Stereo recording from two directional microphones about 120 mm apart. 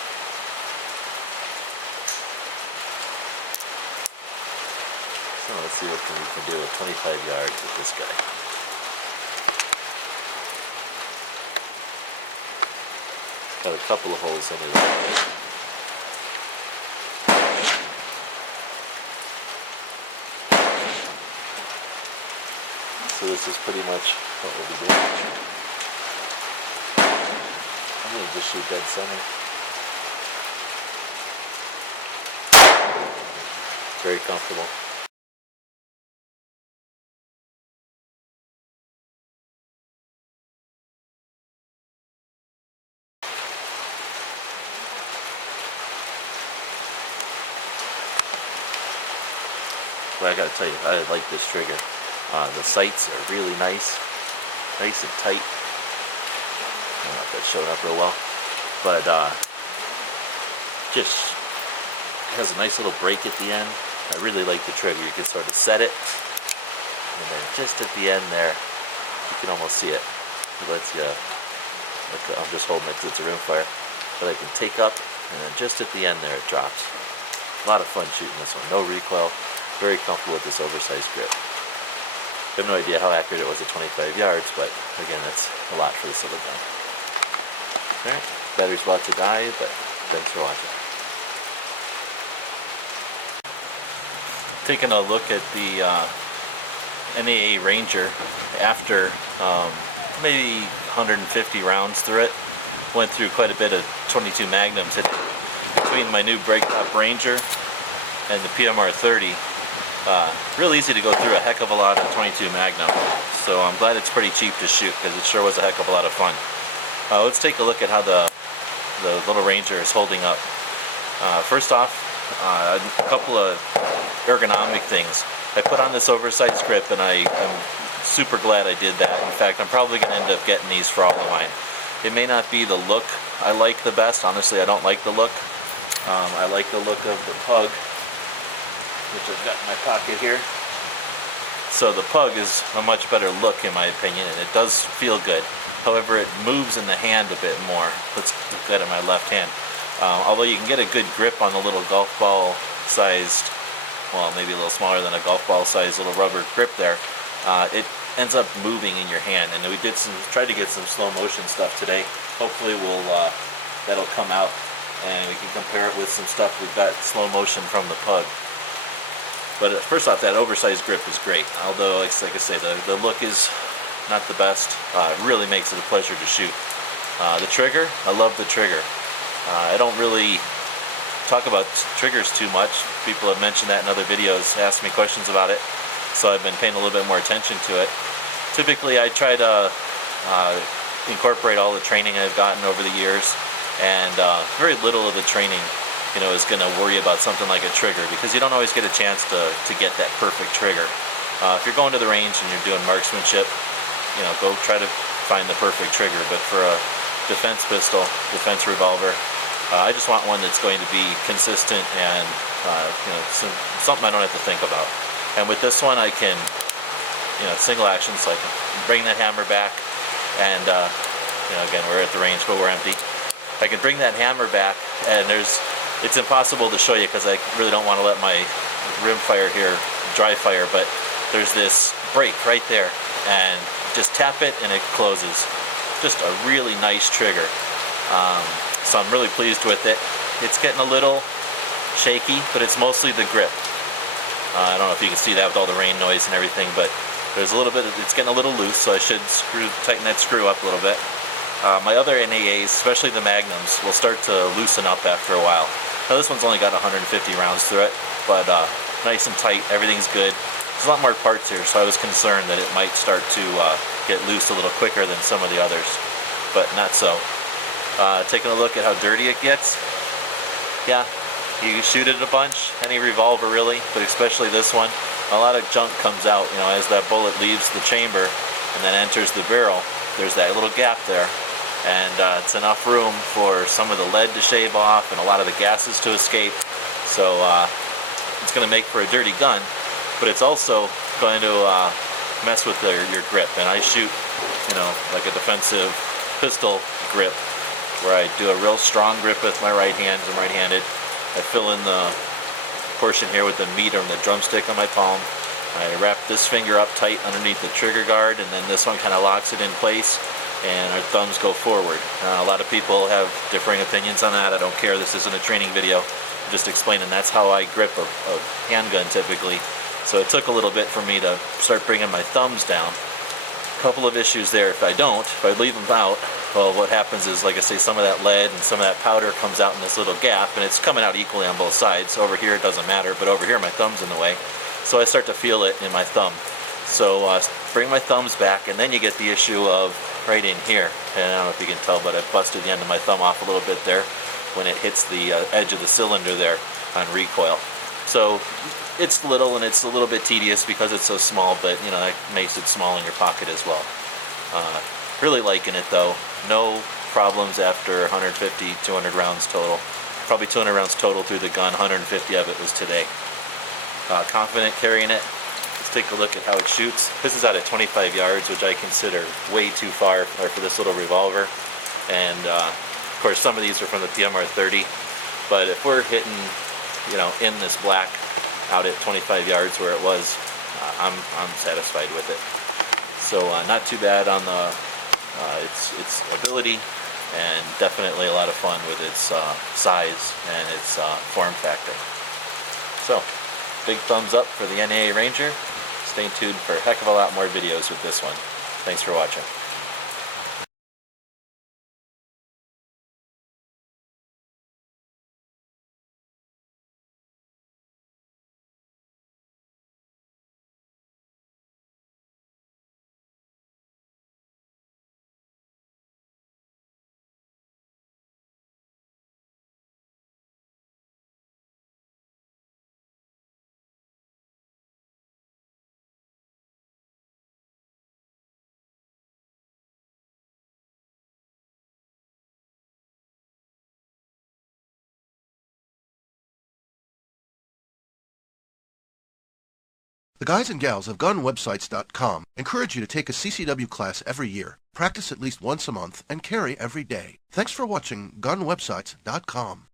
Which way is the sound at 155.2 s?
90° right.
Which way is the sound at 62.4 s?
15° right (ahead or behind).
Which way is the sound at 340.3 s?
15° right (ahead or behind).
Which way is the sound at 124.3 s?
15° right (ahead or behind).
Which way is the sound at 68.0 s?
20° right (ahead or behind).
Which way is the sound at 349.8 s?
15° right (ahead or behind).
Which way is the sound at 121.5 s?
35° right (ahead or behind).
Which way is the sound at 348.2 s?
20° right (ahead or behind).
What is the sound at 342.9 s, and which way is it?
Speech, 90° right.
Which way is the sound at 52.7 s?
15° right (ahead or behind).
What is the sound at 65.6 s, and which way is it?
Speech, 20° right (ahead or behind).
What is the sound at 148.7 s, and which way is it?
Speech, 20° right (ahead or behind).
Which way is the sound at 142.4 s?
15° right (ahead or behind).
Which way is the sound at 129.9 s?
15° right (ahead or behind).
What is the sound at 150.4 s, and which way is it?
Speech, 15° right (ahead or behind).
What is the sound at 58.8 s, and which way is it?
Speech, 30° right (ahead or behind).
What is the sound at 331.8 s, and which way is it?
Speech, 15° right (ahead or behind).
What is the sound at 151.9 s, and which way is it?
Speech, 90° right.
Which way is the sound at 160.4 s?
35° right (ahead or behind).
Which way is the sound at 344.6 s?
15° right (ahead or behind).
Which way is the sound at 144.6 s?
15° right (ahead or behind).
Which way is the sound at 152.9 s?
15° right (ahead or behind).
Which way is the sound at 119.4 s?
20° right (ahead or behind).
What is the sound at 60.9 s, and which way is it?
Speech, 15° right (ahead or behind).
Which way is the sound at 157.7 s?
15° right (ahead or behind).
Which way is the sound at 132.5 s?
15° right (ahead or behind).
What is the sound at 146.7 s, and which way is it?
Speech, 15° right (ahead or behind).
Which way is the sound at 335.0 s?
15° right (ahead or behind).